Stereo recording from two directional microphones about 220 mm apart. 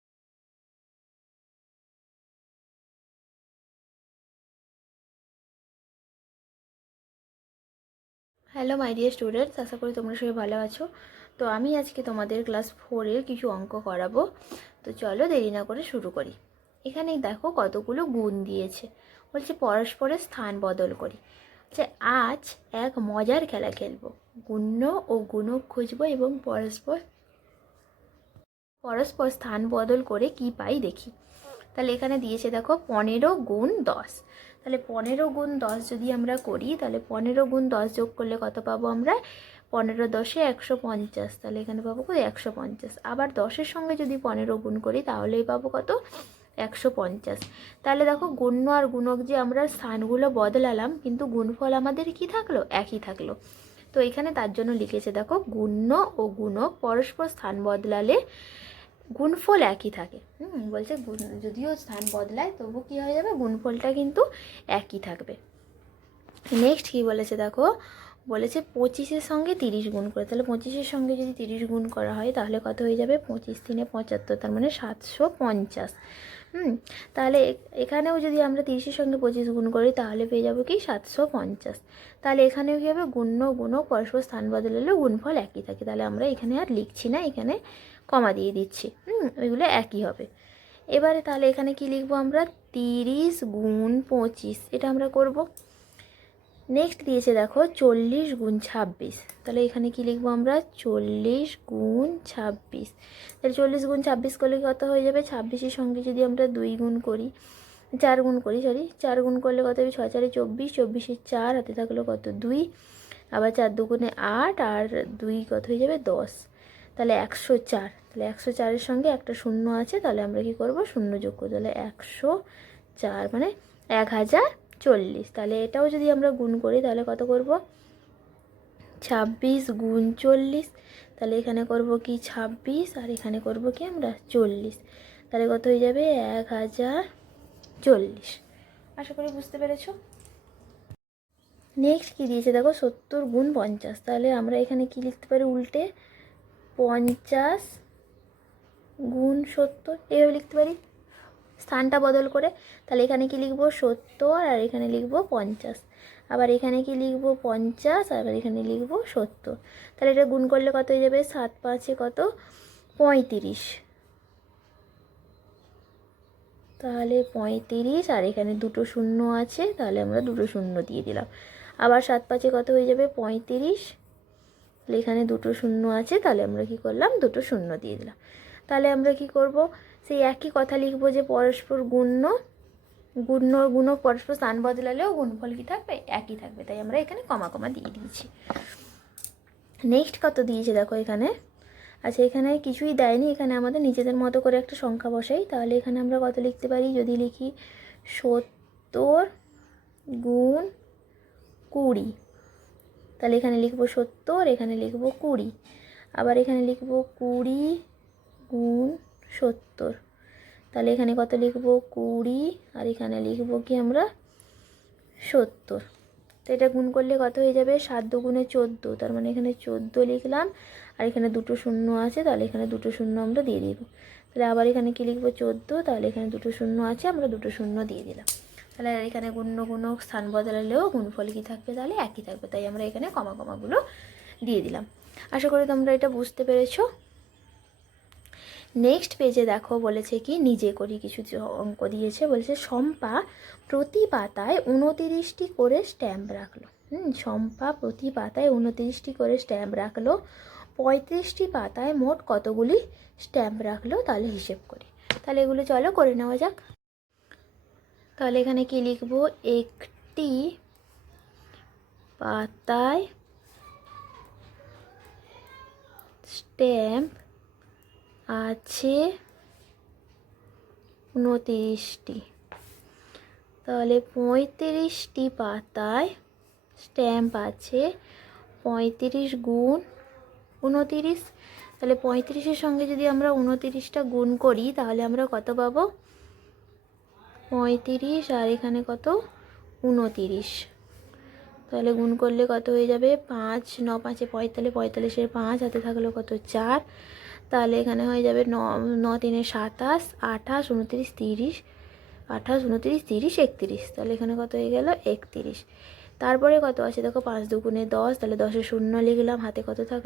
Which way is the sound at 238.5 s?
Centre (ahead or behind).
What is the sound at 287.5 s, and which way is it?
Speech, centre (ahead or behind).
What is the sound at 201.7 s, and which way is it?
Speech, 10° left (ahead or behind).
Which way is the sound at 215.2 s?
5° left (ahead or behind).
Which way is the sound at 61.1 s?
15° left (ahead or behind).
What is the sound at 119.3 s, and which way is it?
Speech, 10° left (ahead or behind).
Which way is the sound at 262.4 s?
5° right (ahead or behind).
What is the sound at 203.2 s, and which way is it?
A woman's voice, 5° left (ahead or behind).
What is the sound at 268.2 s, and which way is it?
Speech, 5° right (ahead or behind).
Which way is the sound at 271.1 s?
5° right (ahead or behind).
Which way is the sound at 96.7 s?
10° left (ahead or behind).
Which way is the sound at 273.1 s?
Centre (ahead or behind).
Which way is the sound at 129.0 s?
Centre (ahead or behind).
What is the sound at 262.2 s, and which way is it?
Speech, 5° right (ahead or behind).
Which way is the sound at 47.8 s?
5° left (ahead or behind).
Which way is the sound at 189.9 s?
10° left (ahead or behind).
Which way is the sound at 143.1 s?
10° left (ahead or behind).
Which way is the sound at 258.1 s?
Centre (ahead or behind).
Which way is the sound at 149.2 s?
10° left (ahead or behind).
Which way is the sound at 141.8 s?
10° left (ahead or behind).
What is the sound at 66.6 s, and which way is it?
A woman's voice, 5° right (ahead or behind).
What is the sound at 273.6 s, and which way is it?
A woman's voice, centre (ahead or behind).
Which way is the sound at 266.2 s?
5° right (ahead or behind).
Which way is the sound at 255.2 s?
5° right (ahead or behind).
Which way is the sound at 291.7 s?
5° right (ahead or behind).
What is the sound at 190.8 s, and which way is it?
Speech, 10° left (ahead or behind).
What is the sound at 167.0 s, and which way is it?
A woman's voice, 5° left (ahead or behind).